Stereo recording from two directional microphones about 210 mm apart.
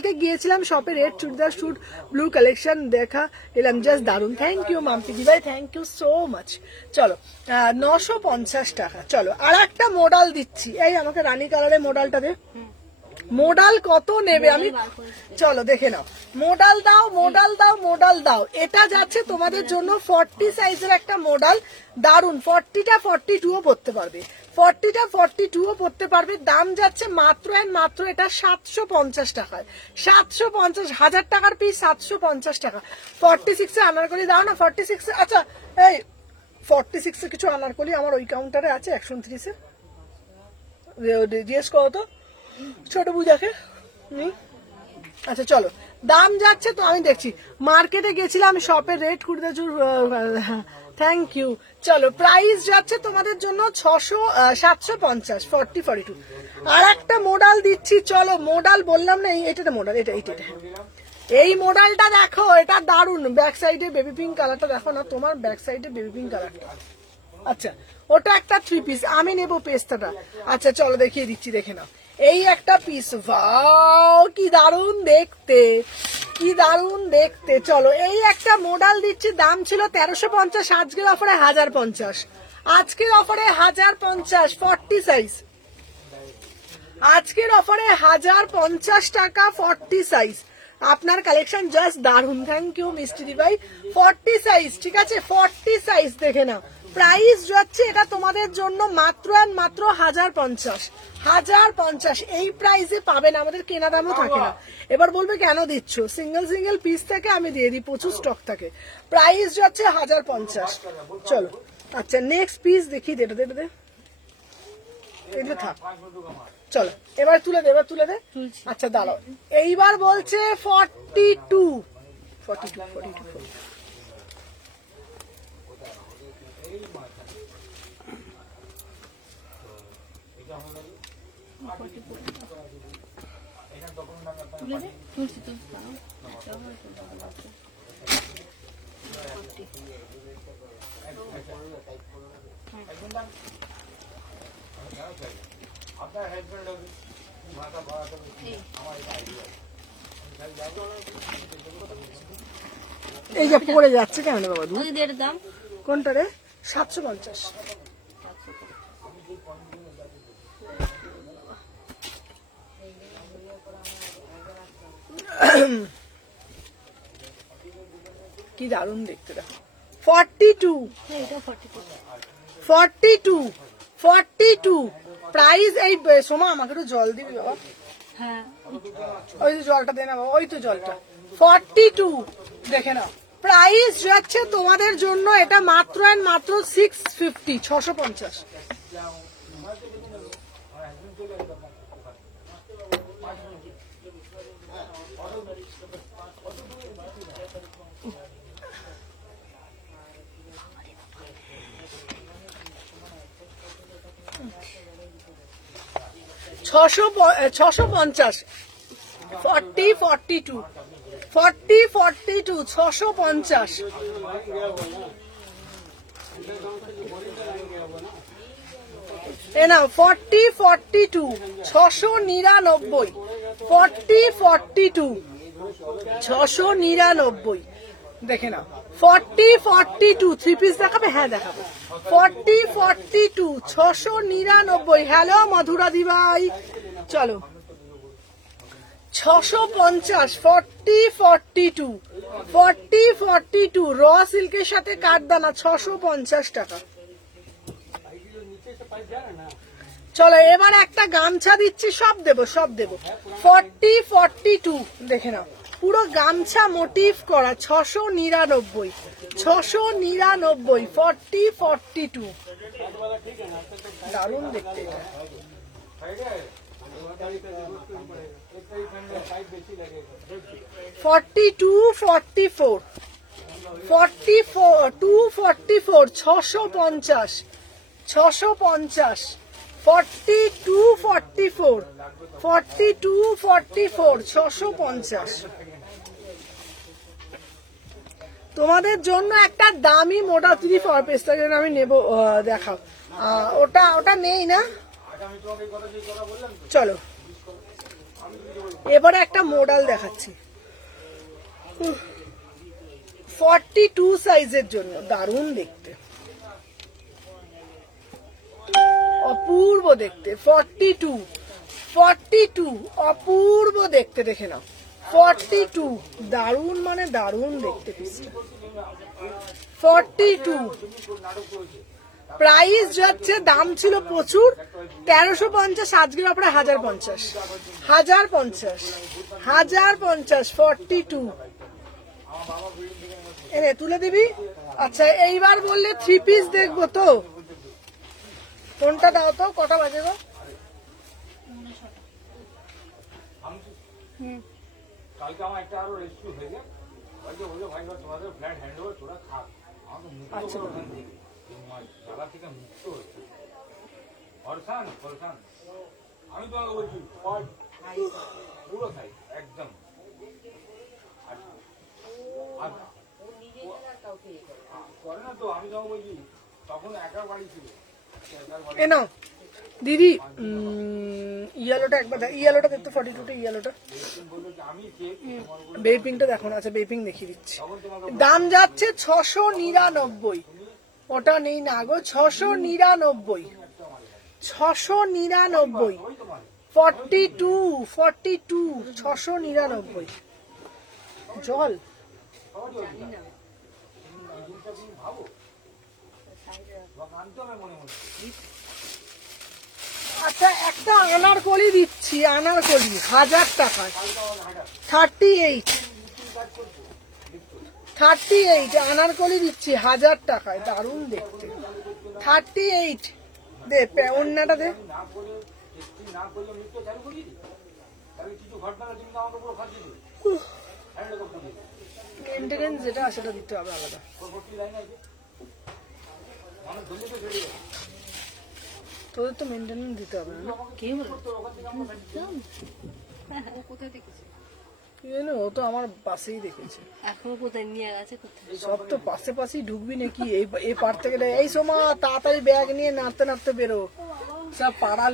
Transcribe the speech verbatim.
গিয়েছিলাম শপে red churidar shoot blue collection দেখা এলাম, জাস্ট দারুন। থ্যাংক ইউ মাম্পিদি ভাই, থ্যাংক ইউ সো মাচ। চলো নশো পঞ্চাশ টাকা। চলো আর একটা মডেল দিচ্ছি, এই আমাকে রানী কালারের মডেলটা দে। মোডাল কত নেবে আমি চলো দেখে নাও। মোডাল দাও মোডাল দাও মোডাল দাও। এটা যাচ্ছে তোমাদের জন্য ফর্টি সাইজের একটা মোডাল, দারুন। ফর্টিটা ফর্টি টু ও পড়তে পারবে, ফর্টিটা ফর্টি টু ও পড়তে পারবে। দাম যাচ্ছে মাত্র এন্ড মাত্র এটা সাতশো পঞ্চাশ টাকায়, সাতশো পঞ্চাশ হাজার টাকার পিস, সাতশো পঞ্চাশ টাকা। ফর্টি সিক্স এ আনারকলি দাও না, ফর্টি সিক্স আচ্ছা এই ফর্টি সিক্স এ কিছু আনারকলি আমার ওই কাউন্টারে আছে একশো উনত্রিশে, জিজ্ঞেস করো তো ছোট বুঝাকে। আচ্ছা চলো দাম যাচ্ছে তো আমি দেখছি। মার্কেটে গেছিলাম শপের রেট কুড়িতে, থ্যাংক ইউ। চলো প্রাইস যাচ্ছে তোমাদের জন্য ছশো সাতশো পঞ্চাশ ফর্টি ফর্টি টু। আর একটা মোডাল দিচ্ছি, চলো মোডাল বললাম না এটা মোডাল, এটা এইটা এই মোডালটা দেখো, এটা দারুন। ব্যাক সাইডে বেবি পিঙ্ক কালারটা দেখো না, তোমার ব্যাক সাইডে বেবি পিঙ্ক কালারটা। আচ্ছা ওটা একটা থ্রি পিস, আমি নেবো পেস্তাটা। আচ্ছা চলো দেখিয়ে দিচ্ছি, দেখে নাও। এই একটা পিস, ওয়াও কি দারুন দেখতে, কি দারুন দেখতে। চলো এই একটা মোডাল দিচ্ছি, দাম ছিল তেরোশো পঞ্চাশ, আজকের অফারে হাজার পঞ্চাশ, আজকের অফারে হাজার পঞ্চাশ ফর্টি সাইজ, আজকের অফারে হাজার পঞ্চাশ টাকা ফর্টি সাইজ। আপনার কালেকশন জাস্ট দারুন, থ্যাংক ইউ মিষ্টি ভাই। ফর্টি সাইজ, ঠিক আছে ফর্টি সাইজ দেখে নাও। প্রাইস যাচ্ছে এটা তোমাদের জন্য মাত্র অ্যান্ড মাত্র হাজার পঞ্চাশ, হাজার পঞ্চাশ। এই প্রাইসে পাবেন, আমাদের কেনা দামও থাকে না। এবার বলবে কেন দিচ্ছ, সিঙ্গেল সিঙ্গেল পিস থেকে আমি দিয়ে দিই, প্রচুর স্টক থাকে। প্রাইস যাচ্ছে হাজার পঞ্চাশ। চলো আচ্ছা নেক্সট পিস দেখি, এটা দে দে এটা থাক। চলো এবার তুলে দে, এবার তুলে দে। আচ্ছা দাঁড়াও, এইবার বলছে forty two forty two forty two এই যে পড়ে যাচ্ছে কেমন বাবা, দাম কোনটা রে? সাতশো পঞ্চাশ। কি দারুন দেখতে দেখো। Forty two forty two forty to price. এই সোমা আমাকে একটু জল দিবি বাবা, হ্যাঁ ওই তো জলটা দে না বাবা, ওই তো জলটা। ফর্টি টু দেখে নাও। প্রাইস যাচ্ছে তোমাদের জন্য এটা মাত্র অ্যান্ড মাত্র সিক্স ফিফটি, ছশো পঞ্চাশ। ছশো ছশো পঞ্চাশ forty forty two forty forty two ছশো পঞ্চাশ। এ না ফর্টি ফর্টি টু ছশো নিরানব্বই, ফর্টি ফর্টি টু ছশো নিরানব্বই দেখে নাও। Forty forty two three piece দেখাবে, হ্যাঁ দেখাবো। ফর্টি ফর্টি টু ছশো নিরানব্বই। হ্যালো মধুরা দি ভাই, চলো ছশো পঞ্চাশ, forty forty two, forty forty two র সিল্কের সাথে কাঠদানা, ছশো পঞ্চাশ টাকা। চলো এবার একটা গামছা দিচ্ছি, সব দেবো সব দেবো, ফর্টি ফর্টি টু দেখে নাও, পুরো গামছা মোটিভ করা, ছশো নিরানব্বই, ছশো নিরানব্বই, ফর্টি ফর্টি টু, দারুণ দেখতে এটা। Forty two forty four, forty four two forty four, ছশো পঞ্চাশ, ছশো পঞ্চাশ, forty two forty four, forty two forty four, ছশো পঞ্চাশ। তোমাদের জন্য একটা দামি মোটা থ্রি ফর পেস্টার জন্য আমি নেবো, দেখাও ওটা, ওটা নেই না। চলো এবারে একটা মডেল দেখাচ্ছি, ফর্টি টু সাইজের জন্য, দারুণ দেখতে, অপূর্ব দেখতে, ফর্টি টু, ফর্টি টু, অপূর্ব দেখতে, দেখে নাও, ফর্টি টু, দারুণ মানে দারুণ দেখতে পিসটা, ফর্টি টু। প্রাইস যাচ্ছে, দাম ছিল প্রচুর, তেরোশো পঞ্চাশ, আজকের আপনার হাজার পঞ্চাশ, হাজার পঞ্চাশ, হাজার পঞ্চাশ, ফর্টি টু। এনে তুলে দিবি। আচ্ছা এইবার বললে থ্রি পিস দেখবো তো, ফোনটা দাও তো, কটা বাজে গো? আচ্ছা আমি তো বলছি পুরো খাই একদম, করে না তো, আমি যখন বলছি তখন একা বাড়ি ছিল। এ নাও দিদি, ইয়েলোটা একবার, ইয়েলোটা দেখতে, ফর্টি টুটা ইয়েলোটা, বেপিংটা দেখো না। আচ্ছা বেপিং দেখিয়ে দিচ্ছি, দাম যাচ্ছে ছশো নিরানব্বই, ওটা নেই না গো, ছশো নিরানব্বই, ছশো নিরানব্বই, ফর্টি টু, ফর্টি টু, ছশো নিরানব্বই। জল আচ্ছা একটা আনারকলি দিচ্ছি, আনারকলি হাজার টাকায়, thirty eight, thirty eight, Anarkali দিচ্ছি হাজার টাকায়, দারুণ দেখতে, থার্টি এইট। দে অন্যটা দে, মেইনটেনেন্স যেটা সেটা দিতে হবে আলাদা। তোদের তো মেইনটেনেন্স দিতে হবে না, কে বলে? ও তো আমার পাশেই দেখেছে, এখনো কোথায় নিয়ে গেছে, সব তো পাশে পাশেই ঢুকবি নাকি? এই পার থেকে এই সময় তাড়াতাড়ি ব্যাগ নিয়ে নাড়তে নাড়তে বেরো, সব পাড়া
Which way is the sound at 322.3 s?
20° left (ahead or behind).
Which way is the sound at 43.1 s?
20° left (ahead or behind).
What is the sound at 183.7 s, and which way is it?
Speech, 20° left (ahead or behind).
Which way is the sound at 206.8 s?
20° left (ahead or behind).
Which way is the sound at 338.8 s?
15° left (ahead or behind).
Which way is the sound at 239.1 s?
20° left (ahead or behind).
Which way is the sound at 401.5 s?
20° left (ahead or behind).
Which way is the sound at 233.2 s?
15° left (ahead or behind).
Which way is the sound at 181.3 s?
20° left (ahead or behind).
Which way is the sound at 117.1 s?
20° left (ahead or behind).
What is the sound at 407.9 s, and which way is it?
Speech, 20° left (ahead or behind).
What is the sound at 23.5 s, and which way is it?
Speech, 15° left (ahead or behind).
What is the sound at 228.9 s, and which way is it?
Speech, 20° left (ahead or behind).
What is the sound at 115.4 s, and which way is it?
A woman's voice, 15° left (ahead or behind).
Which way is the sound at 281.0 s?
15° left (ahead or behind).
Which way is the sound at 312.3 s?
20° left (ahead or behind).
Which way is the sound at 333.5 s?
15° left (ahead or behind).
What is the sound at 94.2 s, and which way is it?
A woman's voice, 20° left (ahead or behind).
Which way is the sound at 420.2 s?
15° left (ahead or behind).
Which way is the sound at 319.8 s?
15° left (ahead or behind).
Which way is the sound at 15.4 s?
15° left (ahead or behind).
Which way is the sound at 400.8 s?
15° left (ahead or behind).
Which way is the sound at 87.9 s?
20° left (ahead or behind).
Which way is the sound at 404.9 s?
15° left (ahead or behind).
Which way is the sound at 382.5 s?
20° left (ahead or behind).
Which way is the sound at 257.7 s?
15° left (ahead or behind).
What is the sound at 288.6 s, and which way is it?
A woman's voice, 15° left (ahead or behind).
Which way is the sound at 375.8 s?
15° left (ahead or behind).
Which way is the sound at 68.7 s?
15° left (ahead or behind).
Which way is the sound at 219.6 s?
15° left (ahead or behind).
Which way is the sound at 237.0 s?
Centre (ahead or behind).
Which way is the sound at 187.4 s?
20° left (ahead or behind).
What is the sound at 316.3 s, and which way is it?
Speech, 15° left (ahead or behind).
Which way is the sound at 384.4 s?
15° left (ahead or behind).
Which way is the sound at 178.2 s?
40° right (ahead or behind).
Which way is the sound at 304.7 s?
15° left (ahead or behind).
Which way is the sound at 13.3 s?
20° left (ahead or behind).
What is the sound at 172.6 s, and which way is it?
A woman's voice, 15° left (ahead or behind).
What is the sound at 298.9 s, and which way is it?
Speech, 15° left (ahead or behind).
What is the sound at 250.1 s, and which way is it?
A man's voice, 20° left (ahead or behind).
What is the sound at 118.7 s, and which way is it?
A woman's voice, 20° left (ahead or behind).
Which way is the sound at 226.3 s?
15° left (ahead or behind).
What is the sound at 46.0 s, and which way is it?
Speech, 20° left (ahead or behind).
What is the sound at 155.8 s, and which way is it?
Speech, 15° left (ahead or behind).